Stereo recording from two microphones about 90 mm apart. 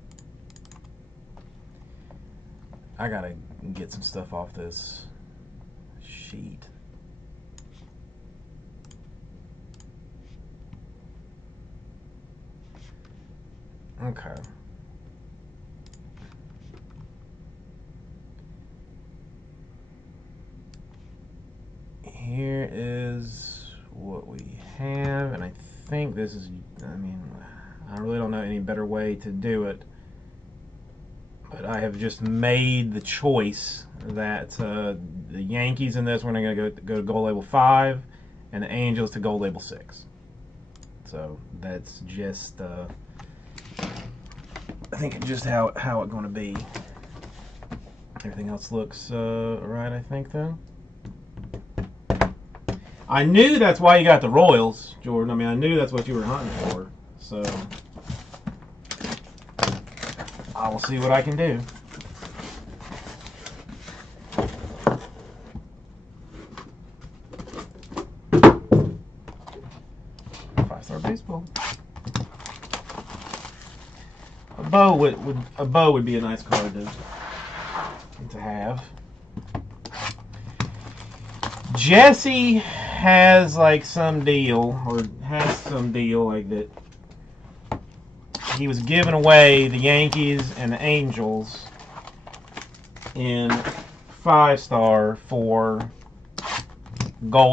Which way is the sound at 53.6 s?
10° right (ahead or behind).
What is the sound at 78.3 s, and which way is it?
Speech, 5° right (ahead or behind).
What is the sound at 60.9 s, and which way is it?
Speech, 5° right (ahead or behind).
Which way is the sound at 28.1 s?
15° right (ahead or behind).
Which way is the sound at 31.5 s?
15° right (ahead or behind).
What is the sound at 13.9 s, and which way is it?
Speech, 15° right (ahead or behind).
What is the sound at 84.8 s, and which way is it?
Speech, 25° left (ahead or behind).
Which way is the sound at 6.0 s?
20° right (ahead or behind).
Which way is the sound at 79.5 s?
5° left (ahead or behind).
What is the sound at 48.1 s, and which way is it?
Speech, 15° right (ahead or behind).